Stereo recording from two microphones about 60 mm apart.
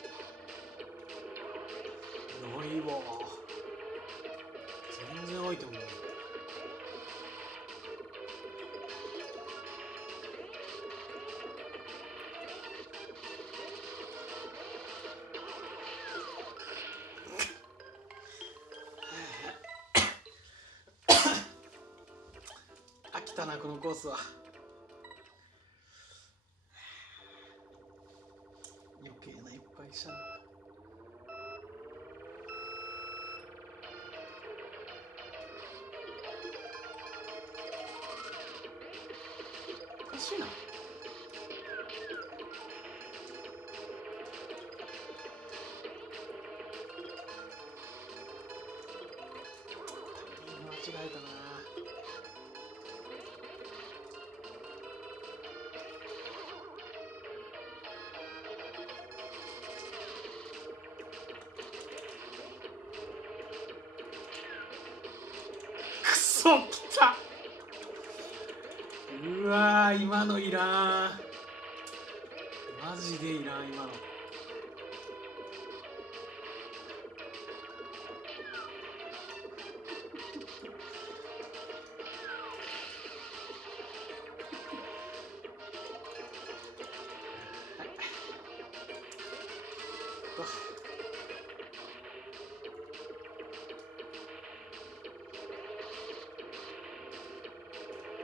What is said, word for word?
ないわ。全然アイテムない。飽きたなこのコースは。余計ないっぱいしたな。おかしいな。間違えたな。くそ、来た。うわー、今のいらん。マジでいらん、今の。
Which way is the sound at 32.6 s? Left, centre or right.
Right.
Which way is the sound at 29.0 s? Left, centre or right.
Right.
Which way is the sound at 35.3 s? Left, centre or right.
Right.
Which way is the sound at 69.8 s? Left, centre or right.
Right.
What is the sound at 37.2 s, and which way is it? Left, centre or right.
Music, right.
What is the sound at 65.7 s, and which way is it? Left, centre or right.
Music, right.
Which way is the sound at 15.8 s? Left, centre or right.
Centre.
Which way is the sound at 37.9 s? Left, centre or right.
Centre.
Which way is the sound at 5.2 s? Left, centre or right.
Centre.